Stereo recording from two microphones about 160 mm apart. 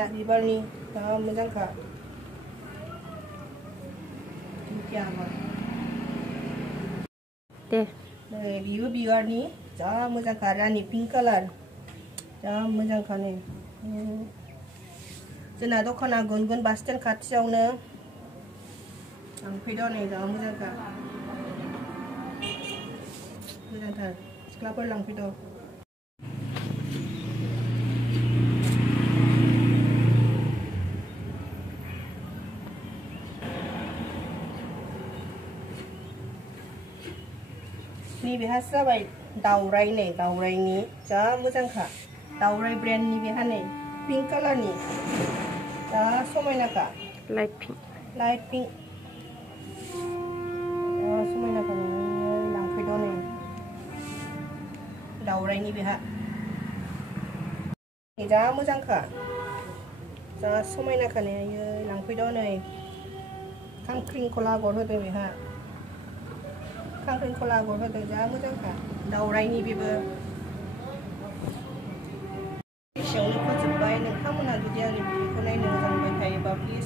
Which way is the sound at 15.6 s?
30° right (ahead or behind).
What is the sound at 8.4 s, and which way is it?
A woman's voice, 25° right (ahead or behind).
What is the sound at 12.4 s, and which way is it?
A woman's voice, 25° right (ahead or behind).